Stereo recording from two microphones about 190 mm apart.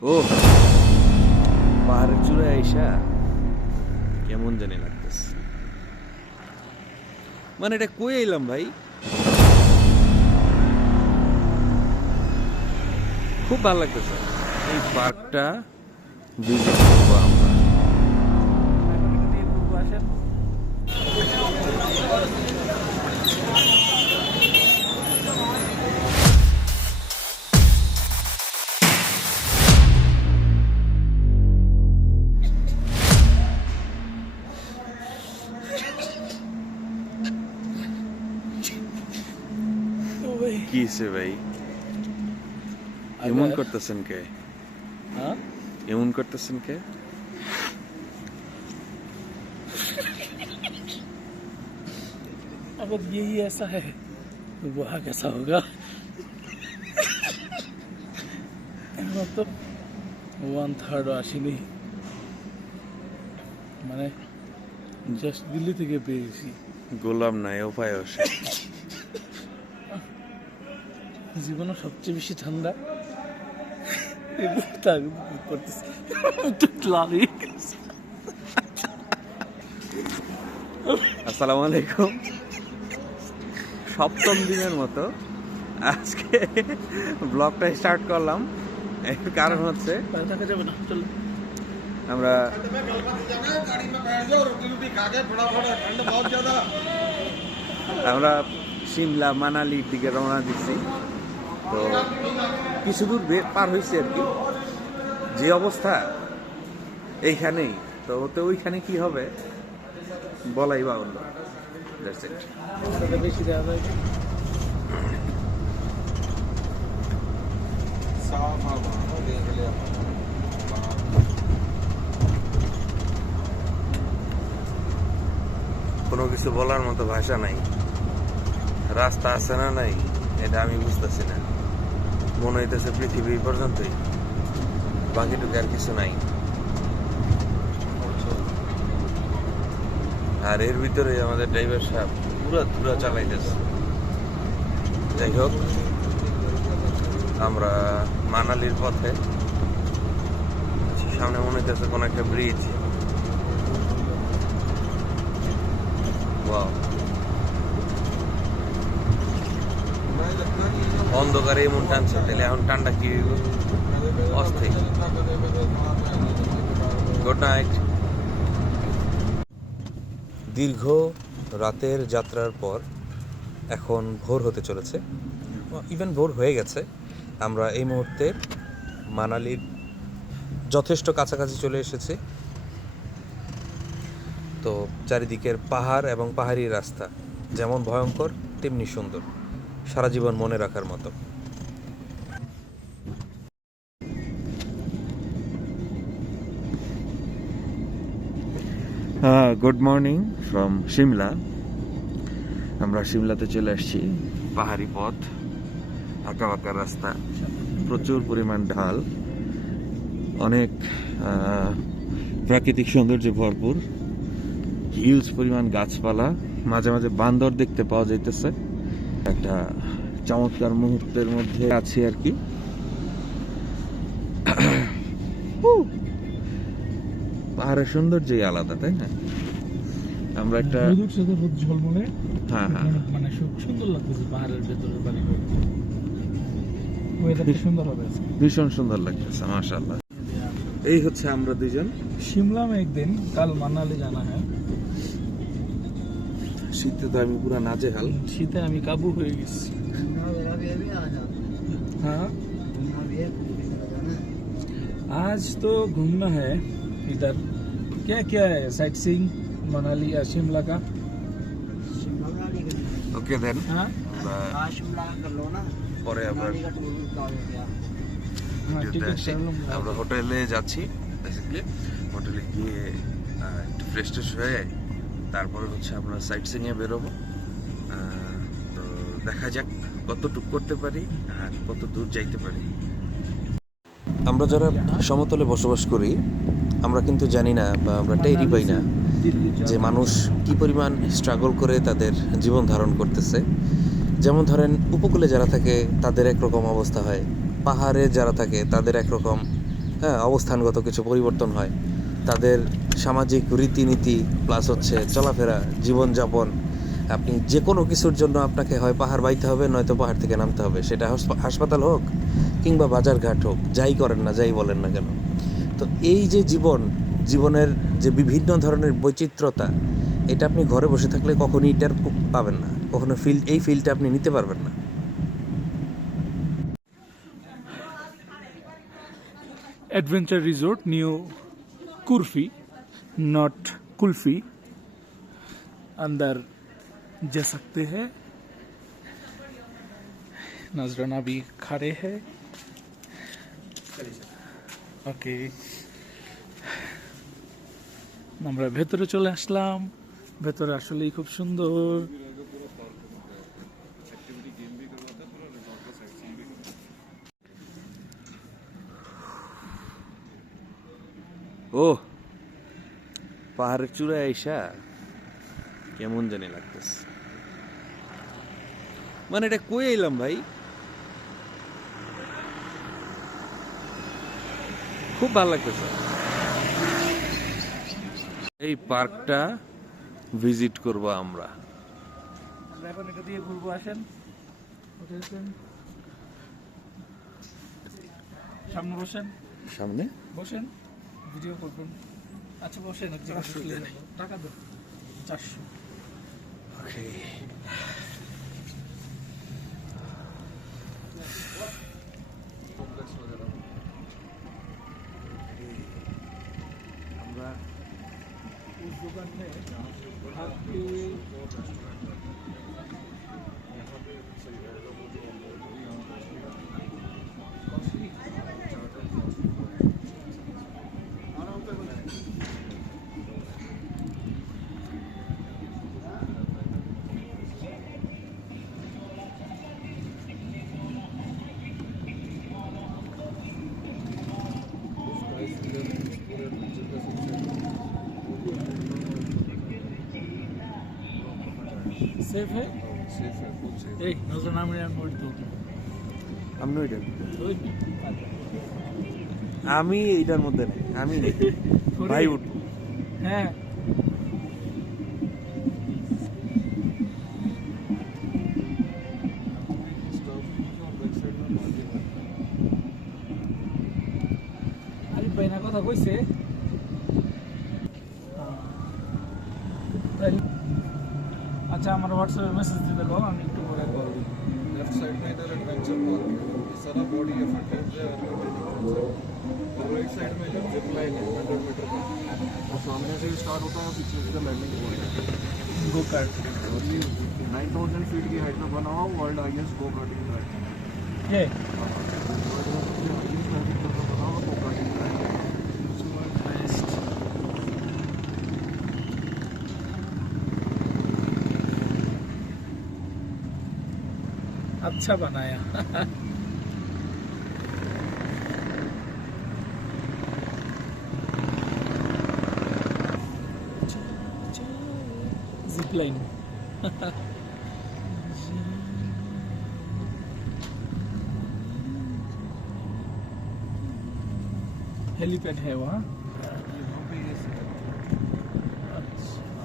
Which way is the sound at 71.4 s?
5° right (ahead or behind).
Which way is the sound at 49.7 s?
10° right (ahead or behind).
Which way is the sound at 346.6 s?
Centre (ahead or behind).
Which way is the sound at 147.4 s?
15° right (ahead or behind).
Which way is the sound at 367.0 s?
65° right (ahead or behind).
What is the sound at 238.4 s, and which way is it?
Speech, 20° left (ahead or behind).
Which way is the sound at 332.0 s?
30° right (ahead or behind).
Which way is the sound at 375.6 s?
30° right (ahead or behind).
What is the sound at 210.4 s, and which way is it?
Speech, 25° right (ahead or behind).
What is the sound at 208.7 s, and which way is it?
Speech, 20° left (ahead or behind).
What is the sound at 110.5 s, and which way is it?
Speech, 15° right (ahead or behind).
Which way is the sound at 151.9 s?
15° right (ahead or behind).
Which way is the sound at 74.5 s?
10° right (ahead or behind).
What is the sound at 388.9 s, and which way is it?
Speech, 10° left (ahead or behind).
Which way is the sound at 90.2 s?
50° right (ahead or behind).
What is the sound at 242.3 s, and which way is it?
Speech, 20° left (ahead or behind).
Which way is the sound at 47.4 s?
10° right (ahead or behind).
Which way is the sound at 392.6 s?
55° left (ahead or behind).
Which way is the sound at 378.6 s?
10° right (ahead or behind).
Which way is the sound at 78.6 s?
10° right (ahead or behind).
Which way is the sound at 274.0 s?
Centre (ahead or behind).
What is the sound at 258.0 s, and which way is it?
Speech, 20° left (ahead or behind).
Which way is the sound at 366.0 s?
5° left (ahead or behind).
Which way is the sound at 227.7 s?
20° right (ahead or behind).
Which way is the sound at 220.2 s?
20° right (ahead or behind).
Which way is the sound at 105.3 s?
15° right (ahead or behind).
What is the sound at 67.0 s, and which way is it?
Speech, centre (ahead or behind).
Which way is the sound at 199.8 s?
10° left (ahead or behind).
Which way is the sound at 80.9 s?
30° right (ahead or behind).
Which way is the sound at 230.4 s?
35° left (ahead or behind).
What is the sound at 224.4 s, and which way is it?
Throat clearing, 25° right (ahead or behind).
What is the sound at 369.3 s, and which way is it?
A man's voice, centre (ahead or behind).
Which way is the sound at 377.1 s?
55° right (ahead or behind).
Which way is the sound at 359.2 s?
15° right (ahead or behind).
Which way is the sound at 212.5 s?
40° right (ahead or behind).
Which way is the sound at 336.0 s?
20° right (ahead or behind).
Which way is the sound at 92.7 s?
45° right (ahead or behind).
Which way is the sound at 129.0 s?
10° right (ahead or behind).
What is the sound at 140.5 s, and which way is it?
Speech, 15° right (ahead or behind).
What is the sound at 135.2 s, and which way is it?
Speech, 20° right (ahead or behind).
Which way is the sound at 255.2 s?
15° left (ahead or behind).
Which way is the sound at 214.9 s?
25° right (ahead or behind).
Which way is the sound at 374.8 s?
40° right (ahead or behind).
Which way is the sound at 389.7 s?
55° left (ahead or behind).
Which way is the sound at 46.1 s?
Centre (ahead or behind).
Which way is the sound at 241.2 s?
15° right (ahead or behind).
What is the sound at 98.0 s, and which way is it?
Speech, 15° right (ahead or behind).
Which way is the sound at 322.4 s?
Centre (ahead or behind).